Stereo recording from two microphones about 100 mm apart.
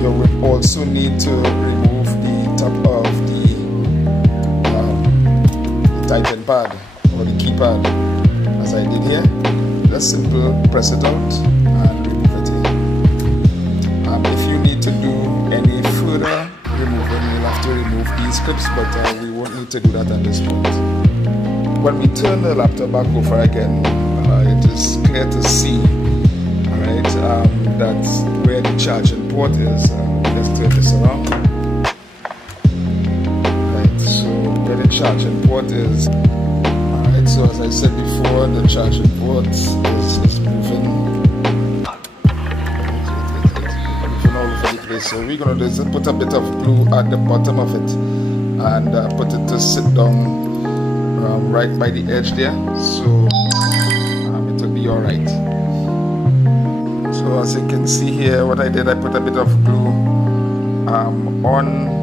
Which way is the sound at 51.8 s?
10° right (ahead or behind).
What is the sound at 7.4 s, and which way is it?
Speech, 40° left (ahead or behind).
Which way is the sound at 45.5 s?
45° left (ahead or behind).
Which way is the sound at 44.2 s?
Centre (ahead or behind).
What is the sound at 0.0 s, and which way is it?
Speech, 25° left (ahead or behind).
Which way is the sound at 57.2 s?
10° left (ahead or behind).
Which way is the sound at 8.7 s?
40° left (ahead or behind).